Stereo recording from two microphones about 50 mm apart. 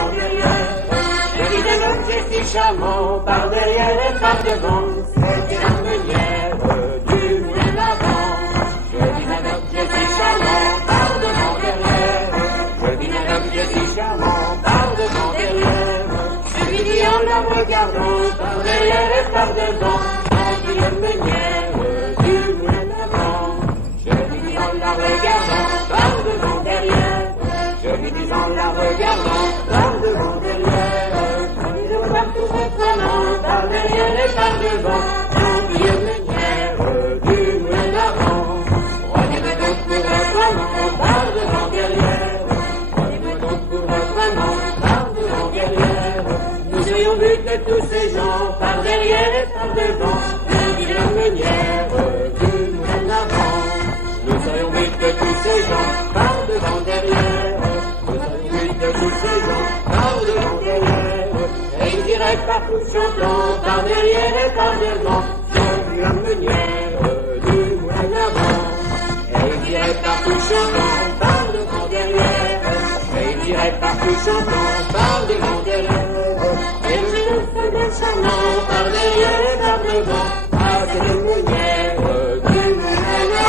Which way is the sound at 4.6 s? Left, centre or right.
Left.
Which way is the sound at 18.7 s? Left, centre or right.
Left.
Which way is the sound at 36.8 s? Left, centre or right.
Left.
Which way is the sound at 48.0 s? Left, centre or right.
Left.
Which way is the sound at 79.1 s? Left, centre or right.
Left.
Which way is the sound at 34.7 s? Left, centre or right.
Left.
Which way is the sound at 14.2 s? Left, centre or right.
Left.